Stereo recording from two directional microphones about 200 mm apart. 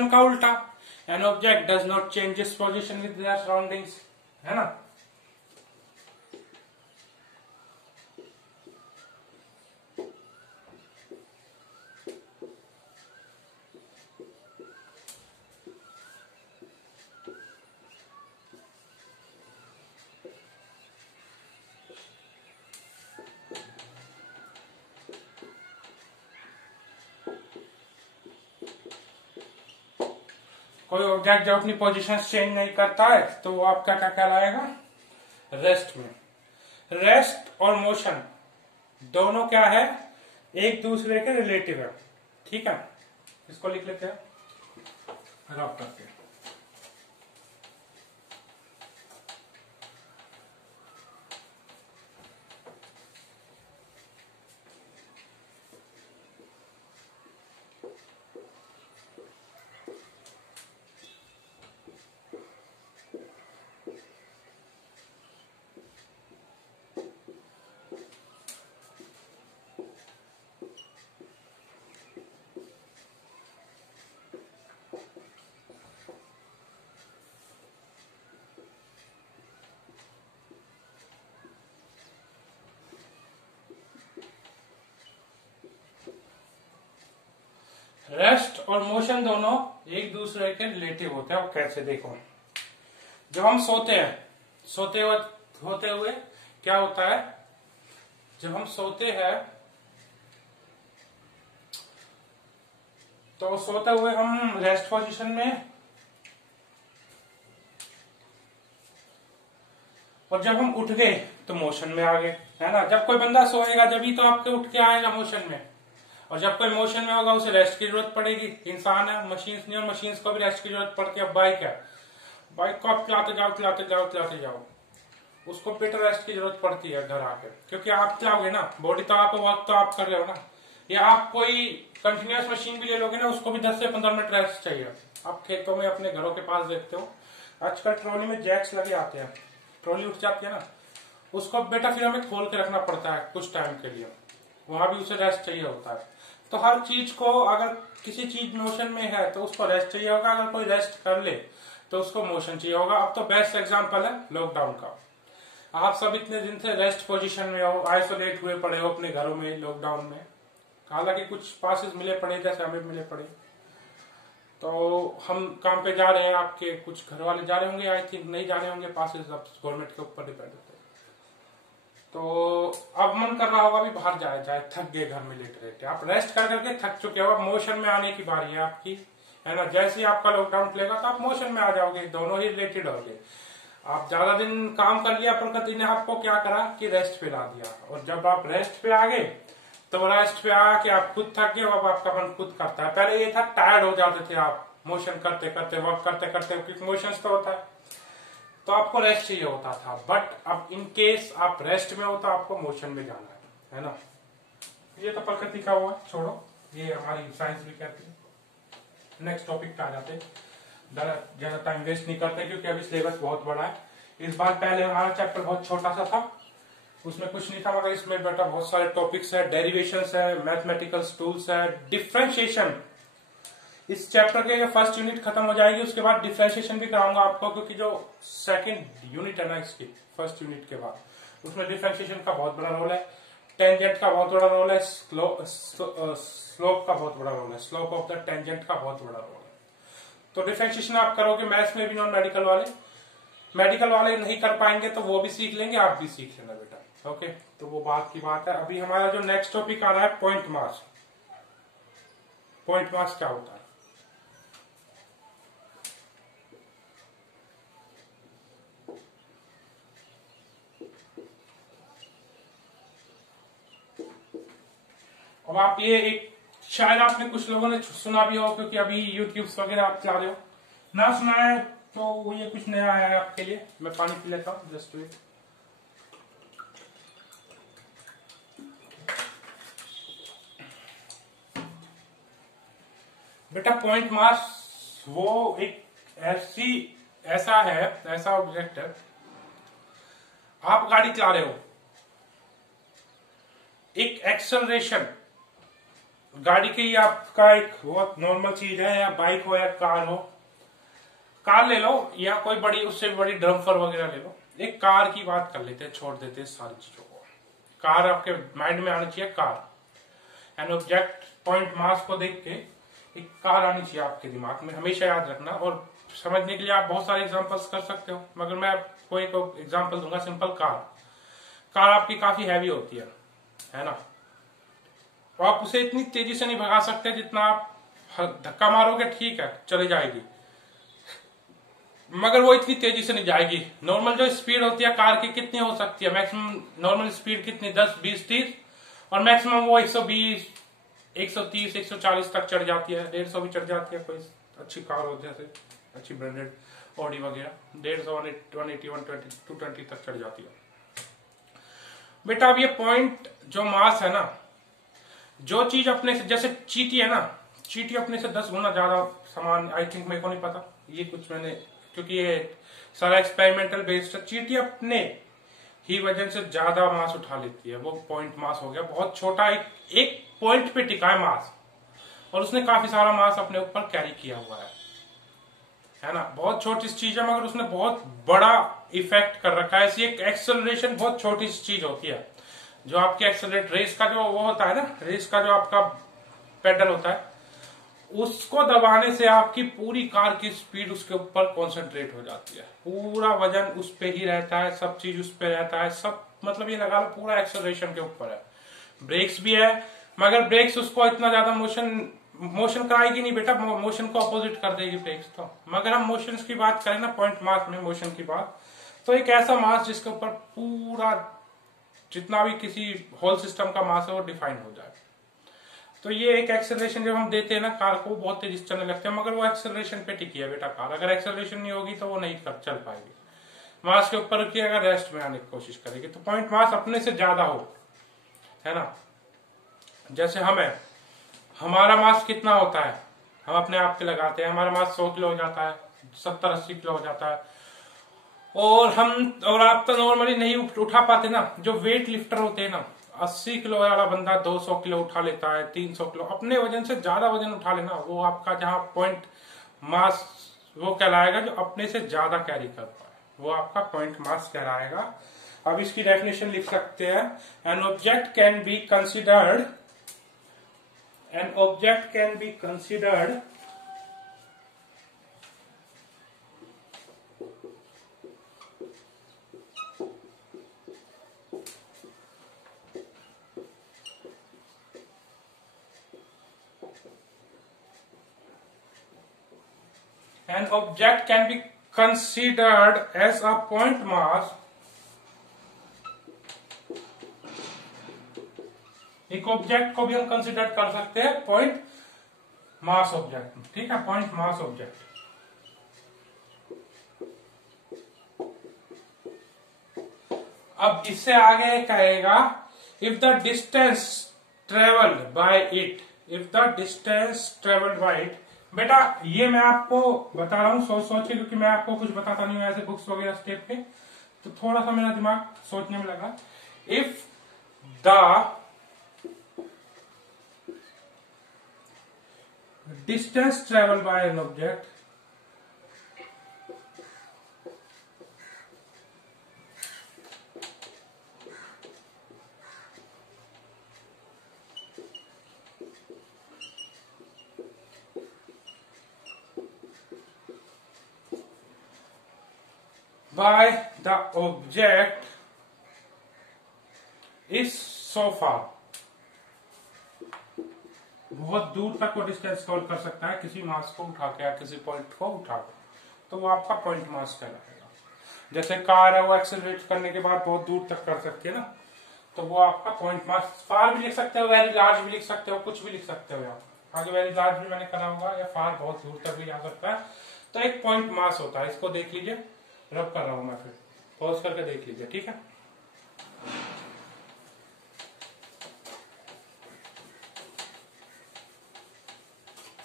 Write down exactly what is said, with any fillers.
का उल्टा, an object does not change its position with their surroundings, है ना। कोई ऑब्जेक्ट जब अपनी पोजीशन चेंज नहीं करता है तो वो आपका क्या कहलाएगा, रेस्ट में। रेस्ट और मोशन दोनों क्या है, एक दूसरे के रिलेटिव है, ठीक है। इसको लिख लेते हैं रफ करके। रेस्ट और मोशन दोनों एक दूसरे के रिलेटिव होते हैं। और कैसे, देखो जब हम सोते हैं, सोते होते हुए क्या होता है, जब हम सोते हैं तो सोते हुए हम रेस्ट पोजीशन में, और जब हम उठ गए तो मोशन में आ गए, है ना। जब कोई बंदा सोएगा जब ही तो आपके उठ के आएगा मोशन में, और जब कोई मोशन में होगा उसे रेस्ट की जरूरत पड़ेगी। इंसान है, मशीन्स नहीं, और मशीन्स को भी रेस्ट की जरूरत पड़ती है। बाइक है, बाइक को आप चलाते जाओ चलाते जाओ चलाते जाओ, उसको फिर रेस्ट की जरूरत पड़ती है घर आके, क्योंकि आप चलाओगे ना, बॉडी तो आप वर्क तो आप कर रहे हो ना। या आप कोई कंटिन्यूस मशीन भी ले लोगे ना, उसको भी दस से पंद्रह मिनट रेस्ट चाहिए। आप खेतों में अपने घरों के पास देखते हो आजकल ट्रॉली में जैक्स लगे आते हैं, ट्रॉली उठ जाती है ना, उसको बेटा फिर हमें खोल के रखना पड़ता है कुछ टाइम के लिए, वहां भी उसे रेस्ट चाहिए होता है। तो हर चीज को, अगर किसी चीज मोशन में है तो उसको रेस्ट चाहिए होगा, अगर कोई रेस्ट कर ले तो उसको मोशन चाहिए होगा। अब तो बेस्ट एग्जांपल है लॉकडाउन का। आप सब इतने दिन से रेस्ट पोजीशन में हो, आइसोलेट हुए पड़े हो अपने घरों में लॉकडाउन में, हालांकि कुछ पासेस मिले पड़े जैसे हमें मिले पड़े, तो हम काम पे जा रहे हैं, आपके कुछ घर वाले जा रहे होंगे, आई थिंक नहीं जा रहे होंगे, पासेस अब गवर्नमेंट के ऊपर डिपेंड होते हैं। तो अब मन कर रहा होगा भी बाहर जाए जाए, थक गए घर में लेटे रहते, आप रेस्ट कर करके थक चुके हो, अब मोशन में आने की बारी है आपकी, है ना। जैसे ही आपका लॉकडाउन खुलेगा तो आप मोशन में आ जाओगे, दोनों ही रिलेटेड होंगे। आप ज्यादा दिन काम कर लिया, प्रकृति ने आपको क्या करा कि रेस्ट पे ला दिया, और जब आप रेस्ट पे आ गए तो रेस्ट पे आके आप खुद थक गए, अब आपका मन खुद करता है। पहले ये था टायर्ड हो जाते थे आप मोशन करते करते, वर्क करते करते, क्योंकि मोशन तो होता है तो आपको रेस्ट चाहिए होता था। बट अब इन केस आप रेस्ट में हो तो आपको मोशन में जाना है, है ना। ये तो प्रकृति का हुआ, छोड़ो, ये हमारी साइंस भी कहती है। नेक्स्ट टॉपिक पे आ जाते, ज्यादा टाइम वेस्ट नहीं करते क्योंकि अभी सिलेबस बहुत बड़ा है। इस बार पहले हमारा चैप्टर बहुत छोटा सा था, उसमें कुछ नहीं था, मगर इसमें बेटा बहुत सारे टॉपिक्स है, डेरिवेशंस है, मैथमेटिकल टूल्स है, डिफरेंशिएशन। इस चैप्टर के फर्स्ट यूनिट खत्म हो जाएगी, उसके बाद डिफरेंशिएशन भी कराऊंगा आपको, क्योंकि जो सेकंड यूनिट है ना इसकी फर्स्ट यूनिट के बाद, उसमें डिफरेंशिएशन का बहुत बड़ा रोल है, टेंजेंट का बहुत बड़ा रोल है, स्लोप स्लो, का बहुत बड़ा रोल है, स्लोप ऑफ द टेंजेंट का बहुत बड़ा रोल है। तो डिफरेंशिएशन आप करोगे मैथ्स में भी, नॉन मेडिकल वाले, मेडिकल वाले नहीं कर पाएंगे तो वो भी सीख लेंगे, आप भी सीख लेना बेटा, ओके। तो वो बात की बात है। अभी हमारा जो नेक्स्ट टॉपिक आ रहा है पॉइंट मास। पॉइंट मास क्या होता है? अब आप ये एक शायद आपने कुछ लोगों ने सुना भी हो, क्योंकि अभी यूट्यूब वगैरह आप चला रहे हो, ना सुना है तो ये कुछ नया आया है आपके लिए। मैं पानी पी लेता हूँ, जस्ट वेट। बेटा पॉइंट मास वो एक ऐसी ऐसा है ऐसा ऑब्जेक्ट है, आप गाड़ी चला रहे हो, एक एक्सेलरेशन, गाड़ी की आपका एक बहुत नॉर्मल चीज है, या बाइक हो या कार हो, कार ले लो या कोई बड़ी उससे बड़ी डम्पर वगैरह ले लो। एक कार की बात कर लेते हैं, छोड़ देते हैं सारी चीजों को। कार आपके माइंड में आनी चाहिए, car an object point mass को देख के एक कार आनी चाहिए आपके दिमाग में, हमेशा याद रखना। और समझने के लिए आप बहुत सारे एग्जांपल्स कर सकते हो, मगर मैं आपको एक एग्जांपल दूंगा, सिंपल। कार कार आपकी काफी हैवी होती है है ना, तो आप उसे इतनी तेजी से नहीं भगा सकते जितना आप धक्का मारोगे, ठीक है चले जाएगी, मगर वो इतनी तेजी से नहीं जाएगी। नॉर्मल जो स्पीड होती है कार की कितनी हो सकती है, मैक्सिमम नॉर्मल स्पीड कितनी, दस बीस तीस, और मैक्सिमम वो एक सौ बीस एक सौ तीस एक सौ चालीस तक चढ़ जाती है, डेढ़ सौ भी चढ़ जाती है। कोई अच्छी कार हो जैसे अच्छी ब्रांडेड ऑडी वगैरह डेढ़ सौ one eighty one twenty two twenty तक चढ़ जाती है। बेटा अब ये पॉइंट जो मास है ना, जो चीज अपने से, जैसे चींटी है ना, चींटी अपने से दस गुना ज्यादा सामान, आई थिंक मेरे को नहीं पता ये कुछ मैंने, क्योंकि ये सारा एक्सपेरिमेंटल बेस्ड है, चींटी अपने ही वजन से ज्यादा मास उठा लेती है। वो पॉइंट मास हो गया, बहुत छोटा एक, एक पॉइंट पे टिका है मास, और उसने काफी सारा मास अपने ऊपर कैरी किया हुआ है है ना। बहुत छोटी चीज है मगर उसने बहुत बड़ा इफेक्ट कर रखा है। ऐसी एक एक्सेलरेशन बहुत छोटी सी चीज होती है, जो आपकी एक्सेलरेट रेस का जो वो होता है ना, रेस का जो आपका पेडल होता है, उसको दबाने से आपकी पूरी कार की स्पीड उसके ऊपर कॉन्सेंट्रेट हो जाती है, पूरा वजन उस पे ही रहता है, सब चीज उस पे रहता है, सब मतलब ये लगा लो पूरा एक्सेलरेशन के ऊपर है। ब्रेक्स भी है, मगर ब्रेक्स उसको इतना ज्यादा मोशन मोशन कराएगी नहीं बेटा, मोशन को अपोजिट कर देगी ब्रेक्स तो। मगर हम मोशन की बात करें ना, पॉइंट मास में मोशन की बात, तो एक ऐसा मास जिसके ऊपर पूरा जितना भी किसी होल सिस्टम का मास है वो डिफाइन हो जाए। तो ये एक एक्सेलरेशन जब हम देते हैं ना कार को, बहुत तेजी से चलने लगते हैं, मगर वो एक्सेलरेशन पे टिकी है बेटा कार। अगर एक्सेलरेशन नहीं होगी तो वो नहीं कर चल पाएगी, मास के ऊपर रखिए, अगर रेस्ट में आने की कोशिश करेगी। तो पॉइंट मास अपने से ज्यादा हो, है ना। जैसे हम है, हमारा मास कितना होता है, हम अपने आप के लगाते हैं, हमारा मास सौ किलो हो जाता है, सत्तर अस्सी किलो हो जाता है, और हम और आप तो नॉर्मली नहीं उठा पाते ना। जो वेट लिफ्टर होते हैं ना, अस्सी किलो वाला बंदा दो सौ किलो उठा लेता है, तीन सौ किलो, अपने वजन से ज्यादा वजन उठा लेना, वो आपका जहां पॉइंट मास वो कहलाएगा, जो अपने से ज्यादा कैरी कर पाए, वो आपका पॉइंट मास कहलाएगा। अब इसकी डेफिनेशन लिख सकते हैं, an object can be considered An object can be considered An object can be considered as a point mass. एक ऑब्जेक्ट को भी हम कंसिडर कर सकते हैं पॉइंट मास ऑब्जेक्ट, ठीक है, पॉइंट मास ऑब्जेक्ट। अब इससे आगे कहेगा, if the distance travelled by it, if the distance travelled by it, बेटा ये मैं आपको बता रहा हूं सोच सोच के, क्योंकि मैं आपको कुछ बताता नहीं हूं ऐसे बुक्स वगैरह स्टेप पे, तो थोड़ा सा मेरा दिमाग सोचने में लगा। If the distance traveled by an object by the object is so far, बहुत दूर तक वो डिस्टेंस कवर कर सकता है किसी मास को उठा के या किसी पॉइंट को उठा के, तो वो आपका पॉइंट मास कहलाएगा। जैसे कार है, वो एक्सेलरेट करने के बाद बहुत दूर तक कर सकती है ना, तो वो आपका पॉइंट मास, फार भी लिख सकते हो, वेरी लार्ज भी लिख सकते हो, कुछ भी लिख सकते हो यहाँ आगे, वेरी लार्ज भी मैंने करा होगा, या फार बहुत दूर तक भी जा सकता है। तो एक पॉइंट मास होता है, इसको देख लीजिए, रब कर रहा हूं मैं, फिर पॉज करके देख लीजिए, ठीक है।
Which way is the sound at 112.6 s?
25° left (ahead or behind).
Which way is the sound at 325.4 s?
Centre (ahead or behind).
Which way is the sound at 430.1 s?
Centre (ahead or behind).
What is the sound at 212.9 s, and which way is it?
Speech, 10° left (ahead or behind).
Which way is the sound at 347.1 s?
Centre (ahead or behind).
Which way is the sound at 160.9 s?
20° left (ahead or behind).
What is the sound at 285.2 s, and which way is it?
A man's voice, 5° left (ahead or behind).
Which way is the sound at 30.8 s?
10° right (ahead or behind).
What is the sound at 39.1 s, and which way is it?
A man's voice, 35° left (ahead or behind).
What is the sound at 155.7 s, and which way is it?
A man's voice, 25° left (ahead or behind).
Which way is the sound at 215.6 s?
Centre (ahead or behind).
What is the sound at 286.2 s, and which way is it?
Speech, 10° right (ahead or behind).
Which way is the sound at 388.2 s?
10° right (ahead or behind).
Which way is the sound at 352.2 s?
Centre (ahead or behind).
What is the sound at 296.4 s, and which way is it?
A man's voice, 5° left (ahead or behind).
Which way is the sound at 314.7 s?
Centre (ahead or behind).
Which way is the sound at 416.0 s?
Centre (ahead or behind).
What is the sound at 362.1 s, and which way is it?
A man's voice, centre (ahead or behind).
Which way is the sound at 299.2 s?
20° left (ahead or behind).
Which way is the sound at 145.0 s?
20° left (ahead or behind).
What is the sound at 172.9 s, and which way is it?
Speech, 25° left (ahead or behind).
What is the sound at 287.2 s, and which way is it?
A man's voice, centre (ahead or behind).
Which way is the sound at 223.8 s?
15° left (ahead or behind).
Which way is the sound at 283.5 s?
35° left (ahead or behind).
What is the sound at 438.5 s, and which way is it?
Speech, 5° right (ahead or behind).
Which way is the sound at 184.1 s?
20° left (ahead or behind).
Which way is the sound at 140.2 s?
20° left (ahead or behind).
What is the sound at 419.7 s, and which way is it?
Speech, centre (ahead or behind).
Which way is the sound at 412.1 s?
Centre (ahead or behind).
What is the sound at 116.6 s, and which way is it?
A man's voice, 25° left (ahead or behind).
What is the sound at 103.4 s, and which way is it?
Speech, 15° left (ahead or behind).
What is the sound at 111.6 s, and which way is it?
Speech, centre (ahead or behind).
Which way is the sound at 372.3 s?
5° right (ahead or behind).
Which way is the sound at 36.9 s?
30° left (ahead or behind).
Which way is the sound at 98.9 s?
25° left (ahead or behind).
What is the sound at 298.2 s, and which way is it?
Speech, 40° left (ahead or behind).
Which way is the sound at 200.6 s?
20° left (ahead or behind).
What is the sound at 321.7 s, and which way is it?
Speech, centre (ahead or behind).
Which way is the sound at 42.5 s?
35° left (ahead or behind).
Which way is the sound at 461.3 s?
40° left (ahead or behind).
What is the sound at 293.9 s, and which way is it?
A man's voice, centre (ahead or behind).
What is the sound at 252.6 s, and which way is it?
Speech, 30° left (ahead or behind).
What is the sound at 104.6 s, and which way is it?
Speech, 5° right (ahead or behind).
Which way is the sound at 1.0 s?
30° left (ahead or behind).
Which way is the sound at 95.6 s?
10° left (ahead or behind).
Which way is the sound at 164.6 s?
15° left (ahead or behind).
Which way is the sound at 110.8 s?
20° right (ahead or behind).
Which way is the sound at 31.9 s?
5° left (ahead or behind).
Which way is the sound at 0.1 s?
40° left (ahead or behind).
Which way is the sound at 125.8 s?
20° left (ahead or behind).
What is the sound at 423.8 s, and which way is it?
Speech, centre (ahead or behind).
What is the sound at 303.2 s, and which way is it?
Speech, centre (ahead or behind).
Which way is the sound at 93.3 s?
20° left (ahead or behind).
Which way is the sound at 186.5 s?
20° left (ahead or behind).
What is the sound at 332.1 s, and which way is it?
A man's voice, centre (ahead or behind).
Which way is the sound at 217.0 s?
15° left (ahead or behind).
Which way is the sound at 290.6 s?
Centre (ahead or behind).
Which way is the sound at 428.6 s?
Centre (ahead or behind).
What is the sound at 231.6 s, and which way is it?
Speech, 10° left (ahead or behind).